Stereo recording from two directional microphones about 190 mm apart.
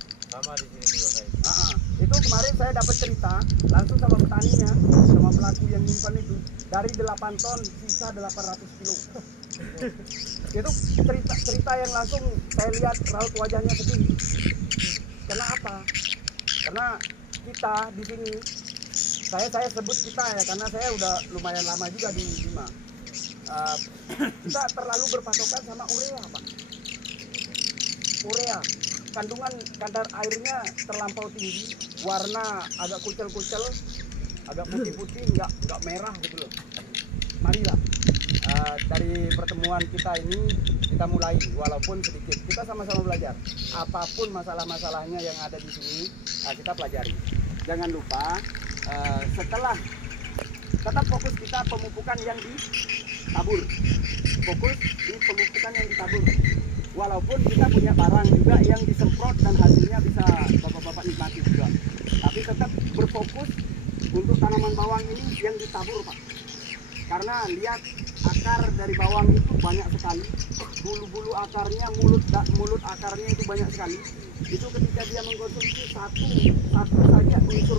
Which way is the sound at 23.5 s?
25° right (ahead or behind).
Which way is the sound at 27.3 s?
20° right (ahead or behind).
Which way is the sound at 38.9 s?
20° right (ahead or behind).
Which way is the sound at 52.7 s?
20° right (ahead or behind).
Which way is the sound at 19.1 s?
25° right (ahead or behind).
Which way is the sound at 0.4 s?
25° right (ahead or behind).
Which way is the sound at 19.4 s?
25° right (ahead or behind).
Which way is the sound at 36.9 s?
15° right (ahead or behind).